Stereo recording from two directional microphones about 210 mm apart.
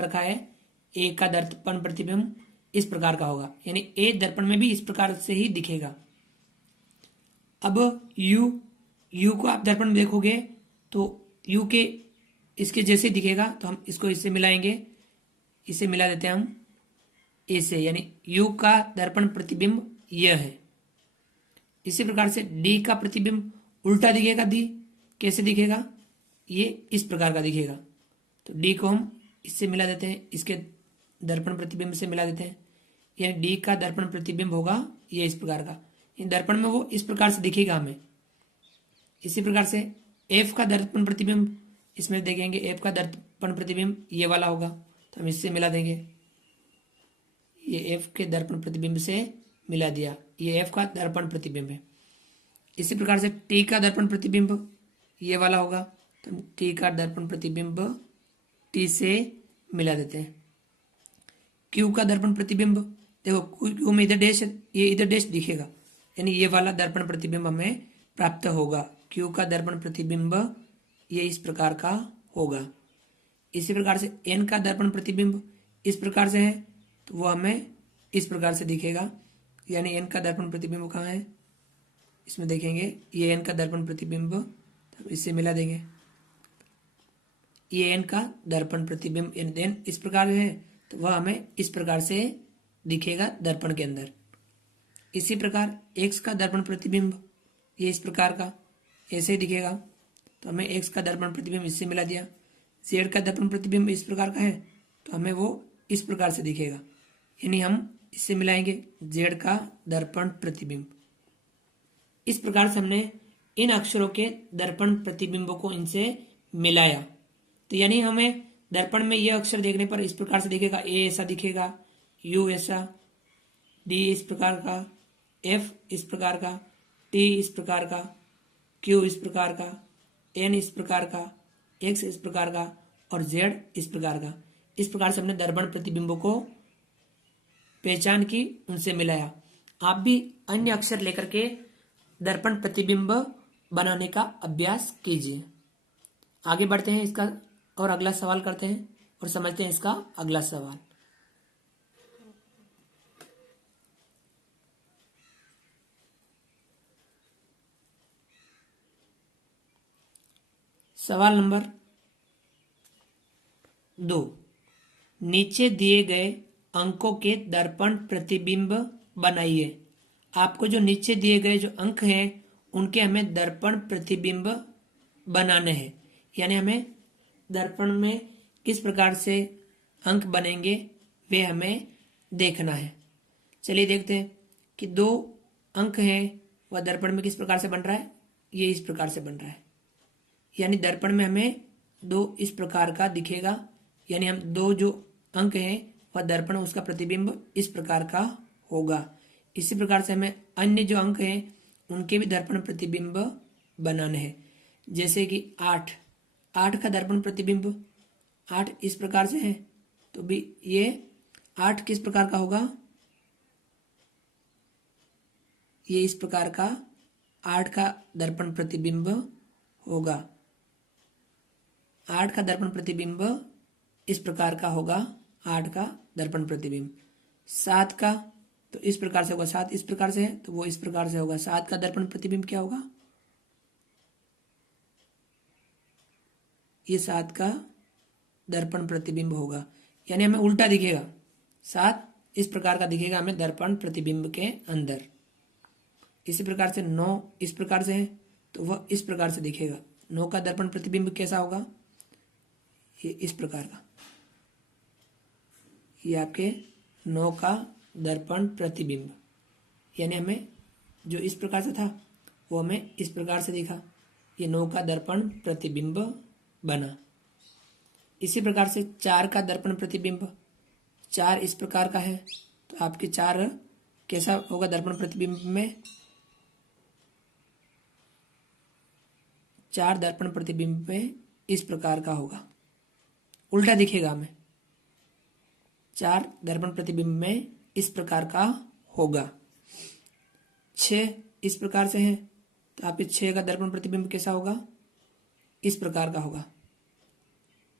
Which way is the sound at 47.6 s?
35° right (ahead or behind).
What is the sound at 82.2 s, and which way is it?
Speech, 40° right (ahead or behind).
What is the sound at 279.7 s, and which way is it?
Speech, 40° right (ahead or behind).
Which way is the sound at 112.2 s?
35° right (ahead or behind).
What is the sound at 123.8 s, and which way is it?
Speech, 35° right (ahead or behind).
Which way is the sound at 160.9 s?
25° right (ahead or behind).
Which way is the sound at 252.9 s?
40° right (ahead or behind).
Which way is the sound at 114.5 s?
30° right (ahead or behind).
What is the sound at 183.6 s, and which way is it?
Speech, 35° right (ahead or behind).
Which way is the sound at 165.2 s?
35° right (ahead or behind).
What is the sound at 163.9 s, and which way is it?
A man's voice, 35° right (ahead or behind).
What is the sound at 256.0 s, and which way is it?
Speech, 40° right (ahead or behind).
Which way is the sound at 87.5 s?
40° right (ahead or behind).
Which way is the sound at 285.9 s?
40° right (ahead or behind).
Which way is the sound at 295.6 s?
35° right (ahead or behind).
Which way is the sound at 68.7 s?
40° right (ahead or behind).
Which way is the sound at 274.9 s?
35° right (ahead or behind).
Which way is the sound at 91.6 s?
40° right (ahead or behind).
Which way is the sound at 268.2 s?
35° right (ahead or behind).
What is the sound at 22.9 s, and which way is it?
Speech, 35° right (ahead or behind).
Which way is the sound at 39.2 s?
35° right (ahead or behind).